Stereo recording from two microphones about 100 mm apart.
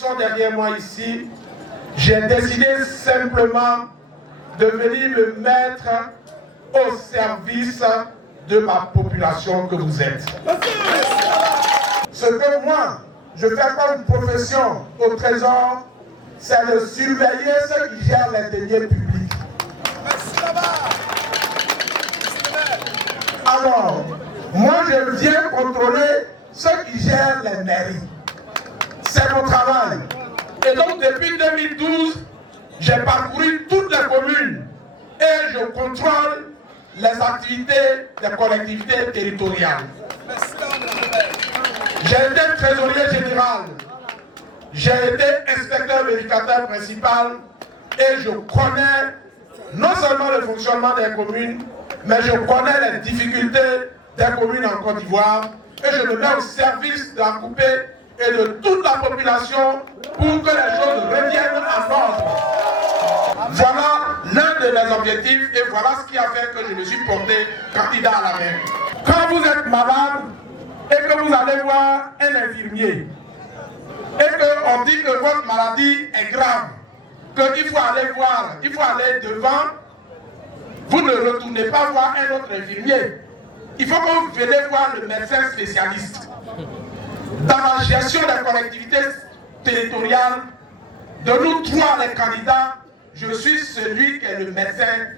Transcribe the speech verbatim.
Derrière moi ici, j'ai décidé simplement de venir me mettre au service de ma population que vous êtes. Ce que moi, je fais comme profession au Trésor, c'est de surveiller ceux qui gèrent les deniers publics. Alors, moi je viens contrôler ceux qui gèrent les mairies. C'est mon travail. Et donc depuis deux mille douze, j'ai parcouru toutes les communes et je contrôle les activités des collectivités territoriales. J'ai été trésorier général, j'ai été inspecteur vérificateur principal et je connais non seulement le fonctionnement des communes, mais je connais les difficultés des communes en Côte d'Ivoire et je me mets au service de la coupée et de toute la population pour que les choses reviennent en ordre. Voilà l'un de mes objectifs et voilà ce qui a fait que je me suis porté candidat à la mairie. Quand vous êtes malade et que vous allez voir un infirmier et qu'on dit que votre maladie est grave, qu'il faut aller voir, il faut aller devant, vous ne retournez pas voir un autre infirmier. Il faut que vous venez voir le médecin spécialiste. Dans la gestion des collectivités territoriales, de nous trois les candidats, je suis celui qui est le médecin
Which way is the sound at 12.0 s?
40° right (ahead or behind).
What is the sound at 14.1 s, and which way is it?
A man's voice, 40° right (ahead or behind).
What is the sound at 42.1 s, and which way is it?
A man's voice, 40° right (ahead or behind).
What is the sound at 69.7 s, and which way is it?
Music, 40° right (ahead or behind).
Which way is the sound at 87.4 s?
35° right (ahead or behind).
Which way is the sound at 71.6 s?
40° right (ahead or behind).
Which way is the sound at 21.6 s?
45° left (ahead or behind).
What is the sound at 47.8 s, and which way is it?
Music, 40° right (ahead or behind).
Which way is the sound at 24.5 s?
35° right (ahead or behind).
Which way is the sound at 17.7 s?
35° right (ahead or behind).